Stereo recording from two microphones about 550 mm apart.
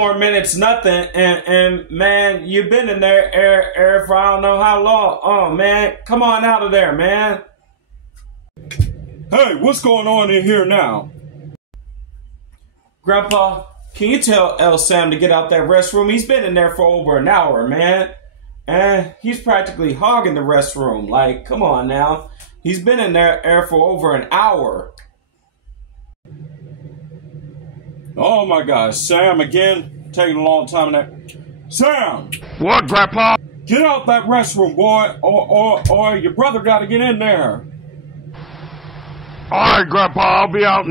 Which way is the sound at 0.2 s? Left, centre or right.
Left.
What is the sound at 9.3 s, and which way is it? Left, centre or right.
Speech, left.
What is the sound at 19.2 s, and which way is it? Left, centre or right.
Speech, left.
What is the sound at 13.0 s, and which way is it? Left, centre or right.
Speech, left.